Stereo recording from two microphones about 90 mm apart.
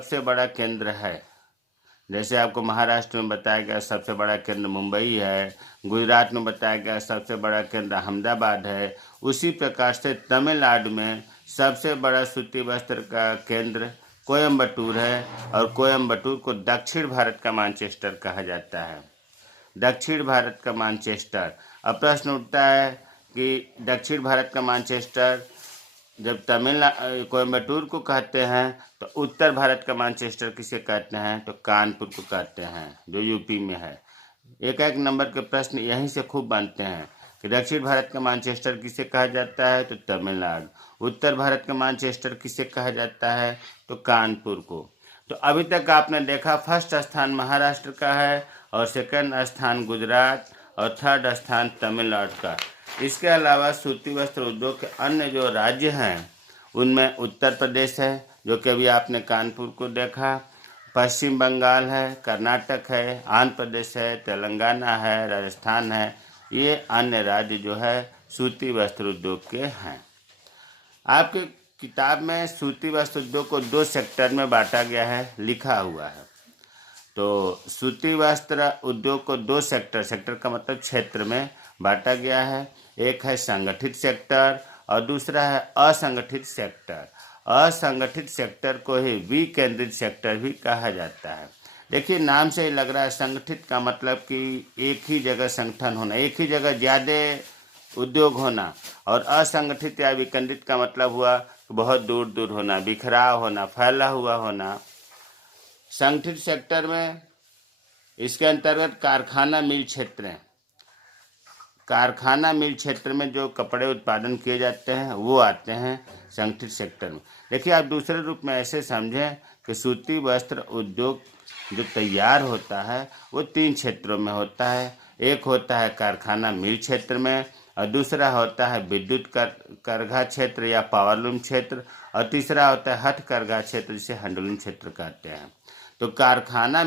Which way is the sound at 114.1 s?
35° right (ahead or behind).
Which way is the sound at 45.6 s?
25° right (ahead or behind).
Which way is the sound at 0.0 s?
35° right (ahead or behind).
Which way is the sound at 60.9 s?
35° right (ahead or behind).